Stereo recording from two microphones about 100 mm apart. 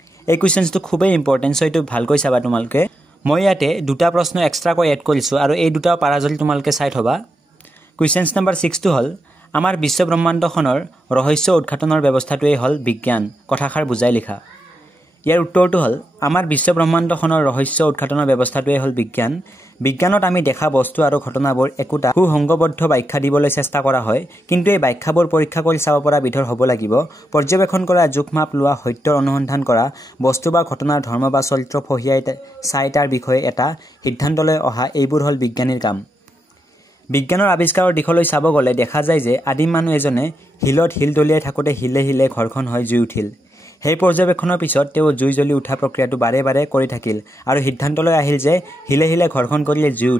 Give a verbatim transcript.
এই কোৱেশ্চনটো খুবেই important so এটো ভালকৈ চাবা তোমালকে মই ইয়াতে দুটা প্ৰশ্ন এক্সট্ৰা কৈ এড কৰিছো আৰু এই দুটা পাৰা যদি তোমালকে চাই থবা কোৱেশ্চন নম্বৰ six টো হল আমাৰ বিশ্ব ব্ৰহ্মাণ্ডখনৰ ৰহস্য উদ্ঘাটনৰ ব্যৱস্থাটোই হল বিজ্ঞান কথাখাৰ বুজাই লিখা ইয়াৰ উত্তৰটো হল আমাৰ বিশ্ব ব্ৰহ্মাণ্ডখনৰ ৰহস্য উদ্ঘাটনৰ ব্যৱস্থাটোই হল বিজ্ঞান বিজ্ঞানত আমি দেখা বস্তু আৰু ঘটনাবোৰ একোটা সুসংগবদ্ধ ব্যাখ্যা দিবলৈ চেষ্টা কৰা হয় কিন্তু এই ব্যাখ্যাবোৰ পৰীক্ষা কৰি চাব পৰা বিধৰ হ'ব লাগিব পৰ্যবেক্ষণ কৰা যুগমাপ লোৱা সত্যৰ অনুসন্ধান কৰা বস্তু বা ঘটনাৰ ধৰ্ম বা চৰিত্ৰ ফহিয়াই চাই তাৰ বিষয়ে এটা সিদ্ধান্তলৈ অহা এইবোৰ হল বিজ্ঞানীৰ কাম বিজ্ঞানৰ আৱিষ্কাৰৰ দিশলৈ চাব গলে দেখা যায় যে আদিম মানুহ এজনে হিলত হিল দলিয়াই থাকোতে হিলে হিলে ঘৰখন হৈ জুই উঠিল সেই পৰ্যবেক্ষণৰ পিছত তেও জুই জ্বলি উঠা প্ৰক্ৰিয়াটো বাৰে বাৰে কৰি থাকিল আৰু সিদ্ধান্তলৈ আহিল যে হিলে হিলে ঘৰখন কৰিলে জুই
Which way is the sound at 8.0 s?
15° left (ahead or behind).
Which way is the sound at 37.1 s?
25° left (ahead or behind).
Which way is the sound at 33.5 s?
40° left (ahead or behind).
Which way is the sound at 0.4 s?
10° left (ahead or behind).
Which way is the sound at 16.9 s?
15° left (ahead or behind).